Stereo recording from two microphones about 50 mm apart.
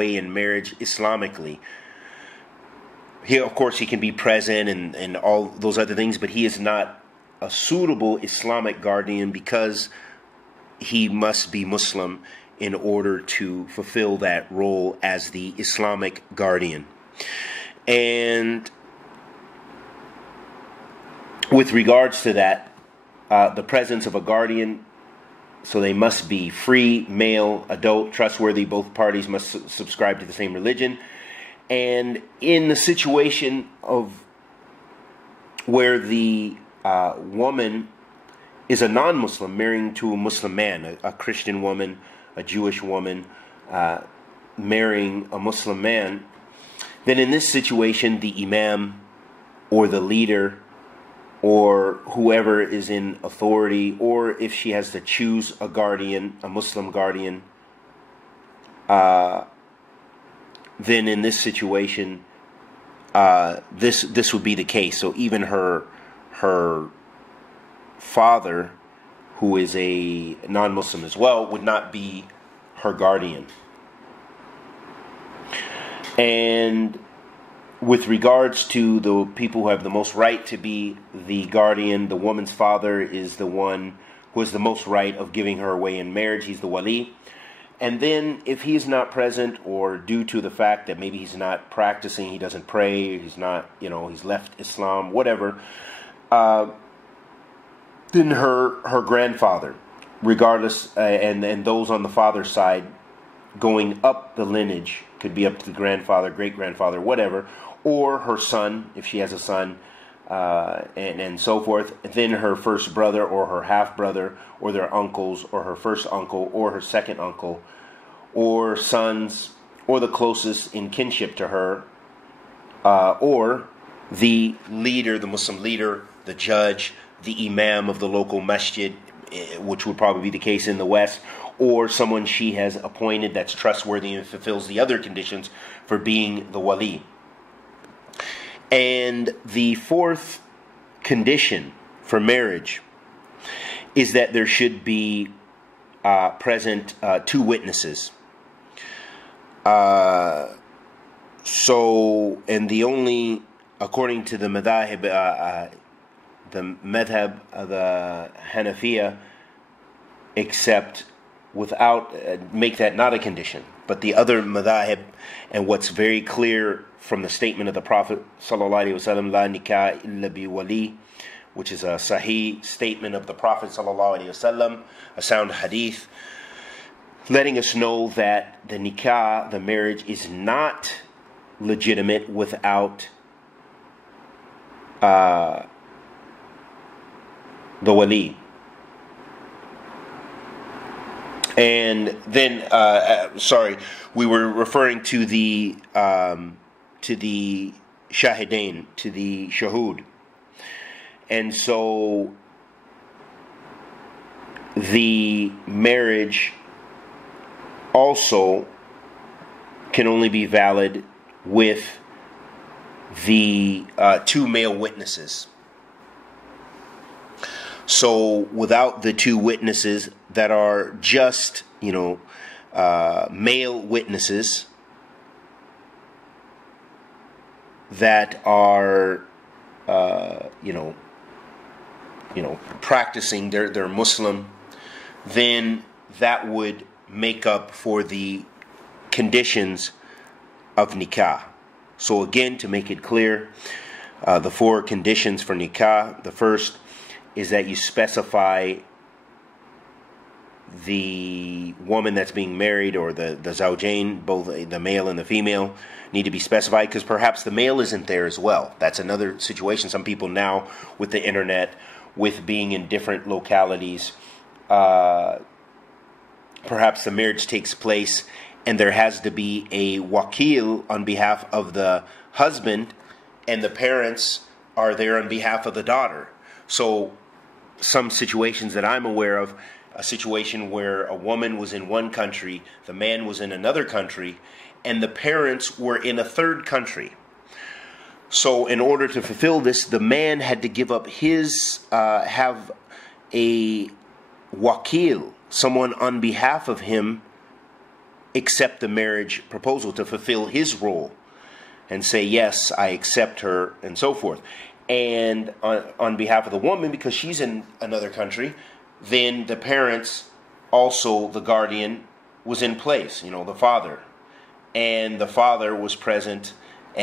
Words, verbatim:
in marriage Islamically. He, of course, he can be present and, and all those other things, but he is not a suitable Islamic guardian because he must be Muslim in order to fulfill that role as the Islamic guardian. And with regards to that, uh, the presence of a guardian, so they must be free, male, adult, trustworthy. Both parties must su- subscribe to the same religion. And in the situation of where the uh, woman is a non-Muslim marrying to a Muslim man, a, a Christian woman, a Jewish woman uh, marrying a Muslim man, then in this situation the imam or the leader or whoever is in authority, or if she has to choose a guardian, a Muslim guardian, uh, then in this situation, uh, this this would be the case. So even her her father, who is a non-Muslim as well, would not be her guardian. And with regards to the people who have the most right to be the guardian, the woman's father is the one who has the most right of giving her away in marriage. He's the wali. And then if he's not present, or due to the fact that maybe he's not practicing, he doesn't pray, he's not, you know, he's left Islam, whatever, uh, then her her grandfather, regardless, uh, and, and those on the father's side, going up the lineage, could be up to the grandfather, great-grandfather, whatever, or her son, if she has a son, uh, and, and so forth, then her first brother or her half-brother, or their uncles, or her first uncle, or her second uncle, or sons, or the closest in kinship to her, uh, or the leader, the Muslim leader, the judge, the imam of the local masjid, which would probably be the case in the West, or someone she has appointed that's trustworthy and fulfills the other conditions for being the wali. And the fourth condition for marriage is that there should be uh, present uh, two witnesses. Uh, so, and the only, according to the madhahib, uh, uh, the madhab of the Hanafiya, except without, uh, make that not a condition. But the other madhahib, and what's very clear from the statement of the Prophet sallallahu alaihi wasallam, la nikah illa bi wali, which is a sahih statement of the Prophet sallallahu alaihi wasallam, a sound hadith, letting us know that the nikah, the marriage, is not legitimate without uh, the wali. And then, uh, uh, sorry, we were referring to the um, to the shahidain, to the shahud, and so the marriage also can only be valid with the uh, two male witnesses. So without the two witnesses that are just, you know, uh, male witnesses that are, uh, you know, you know, practicing, they're, they're Muslim, then that would make up for the conditions of nikah. So again, to make it clear, uh, the four conditions for nikah, the first is that you specify the woman that's being married, or the, the zawjain, both the male and the female, need to be specified, because perhaps the male isn't there as well. That's another situation. Some people now, with the internet, with being in different localities, uh, perhaps the marriage takes place and there has to be a wakil on behalf of the husband, and the parents are there on behalf of the daughter. So some situations that I'm aware of, a situation where a woman was in one country, the man was in another country, and the parents were in a third country. So in order to fulfill this, the man had to give up his, uh, have a wakil, someone on behalf of him, accept the marriage proposal to fulfill his role and say, yes, I accept her, and so forth. And on, on behalf of the woman, because she's in another country, then the parents, also the guardian, was in place, you know, the father. And the father was present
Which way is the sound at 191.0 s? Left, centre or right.
Centre.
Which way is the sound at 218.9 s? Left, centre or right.
Centre.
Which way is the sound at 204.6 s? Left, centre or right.
Left.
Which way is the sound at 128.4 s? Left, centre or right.
Centre.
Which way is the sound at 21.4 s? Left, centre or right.
Left.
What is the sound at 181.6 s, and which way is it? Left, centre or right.
Speech, left.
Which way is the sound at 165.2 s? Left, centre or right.
Centre.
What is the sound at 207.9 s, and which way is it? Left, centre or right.
Speech, left.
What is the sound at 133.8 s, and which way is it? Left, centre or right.
Speech, centre.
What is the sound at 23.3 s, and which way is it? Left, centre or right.
Speech, left.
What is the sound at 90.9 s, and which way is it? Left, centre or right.
Speech, left.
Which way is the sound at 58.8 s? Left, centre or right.
Left.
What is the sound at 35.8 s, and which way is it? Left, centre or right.
Speech, left.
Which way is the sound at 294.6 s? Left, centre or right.
Centre.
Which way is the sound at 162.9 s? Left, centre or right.
Centre.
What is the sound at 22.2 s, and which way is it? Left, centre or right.
A man's voice, centre.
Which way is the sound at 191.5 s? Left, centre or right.
Left.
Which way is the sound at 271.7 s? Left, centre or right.
Centre.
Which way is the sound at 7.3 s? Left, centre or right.
Left.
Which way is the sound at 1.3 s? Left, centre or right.
Left.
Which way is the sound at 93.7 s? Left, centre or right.
Left.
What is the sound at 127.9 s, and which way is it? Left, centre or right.
Speech, centre.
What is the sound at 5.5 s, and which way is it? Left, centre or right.
Speech, centre.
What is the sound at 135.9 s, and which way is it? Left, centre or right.
Speech, left.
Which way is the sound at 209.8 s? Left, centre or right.
Left.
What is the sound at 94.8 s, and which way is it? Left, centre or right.
Speech, left.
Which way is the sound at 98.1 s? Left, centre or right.
Left.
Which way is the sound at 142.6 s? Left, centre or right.
Centre.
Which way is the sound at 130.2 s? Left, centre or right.
Left.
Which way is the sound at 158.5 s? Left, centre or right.
Left.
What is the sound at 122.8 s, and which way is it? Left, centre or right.
Speech, left.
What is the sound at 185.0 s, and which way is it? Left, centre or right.
Speech, left.